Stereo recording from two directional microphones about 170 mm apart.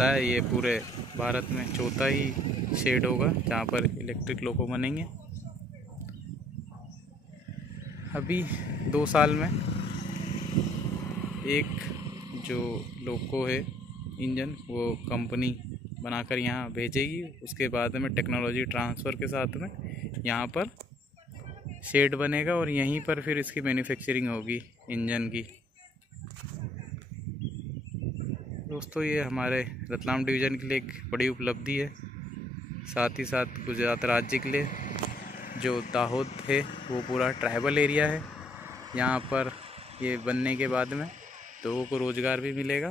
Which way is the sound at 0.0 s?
5° right (ahead or behind).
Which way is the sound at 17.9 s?
Centre (ahead or behind).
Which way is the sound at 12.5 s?
5° left (ahead or behind).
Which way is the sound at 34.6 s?
50° left (ahead or behind).